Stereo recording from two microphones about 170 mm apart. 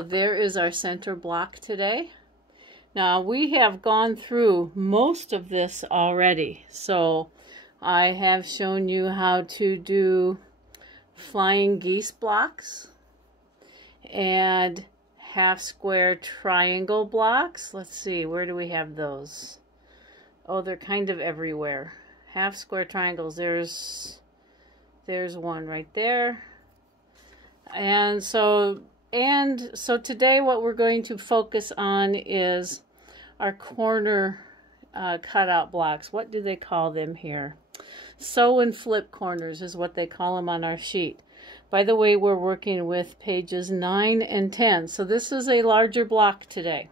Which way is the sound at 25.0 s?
25° right (ahead or behind).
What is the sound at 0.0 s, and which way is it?
Speech, 25° right (ahead or behind).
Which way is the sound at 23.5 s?
25° right (ahead or behind).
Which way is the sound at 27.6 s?
25° right (ahead or behind).